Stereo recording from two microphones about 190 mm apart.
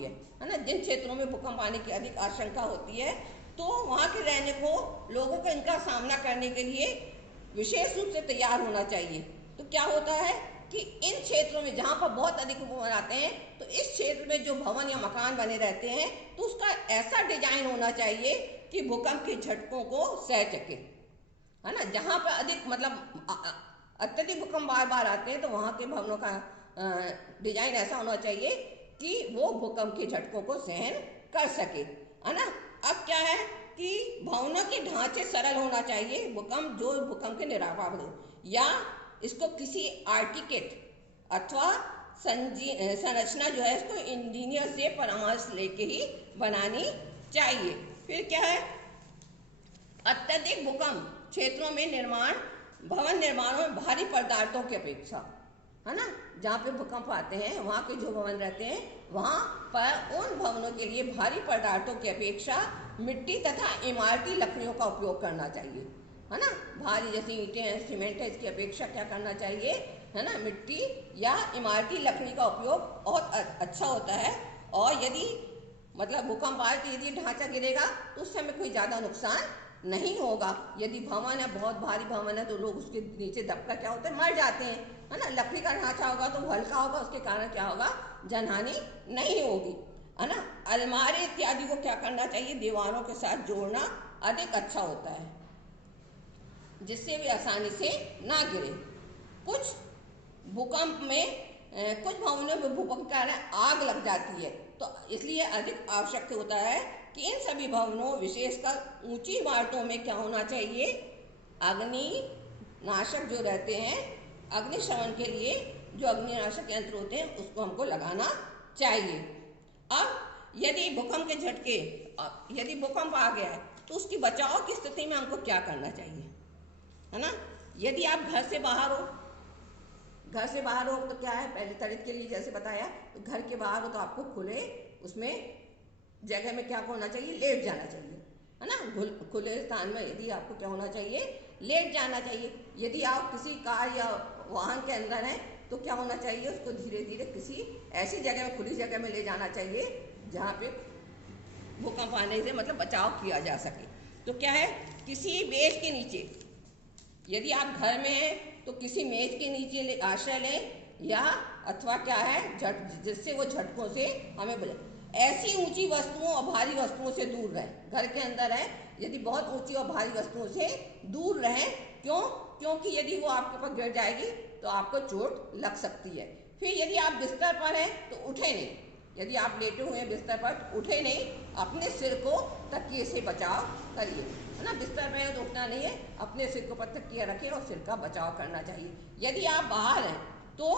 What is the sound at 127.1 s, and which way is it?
A woman's voice, 35° right (ahead or behind).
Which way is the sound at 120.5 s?
30° right (ahead or behind).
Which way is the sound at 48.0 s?
35° right (ahead or behind).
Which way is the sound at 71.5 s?
25° right (ahead or behind).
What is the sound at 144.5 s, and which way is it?
A woman's voice, 20° right (ahead or behind).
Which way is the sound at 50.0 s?
40° right (ahead or behind).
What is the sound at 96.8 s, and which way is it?
A woman's voice, 25° right (ahead or behind).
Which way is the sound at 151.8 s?
35° right (ahead or behind).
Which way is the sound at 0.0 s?
20° right (ahead or behind).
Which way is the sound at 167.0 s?
25° right (ahead or behind).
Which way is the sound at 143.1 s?
20° right (ahead or behind).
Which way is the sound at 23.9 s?
20° right (ahead or behind).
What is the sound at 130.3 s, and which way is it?
A woman's voice, 20° right (ahead or behind).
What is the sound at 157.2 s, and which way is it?
A woman's voice, 30° right (ahead or behind).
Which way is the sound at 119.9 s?
30° right (ahead or behind).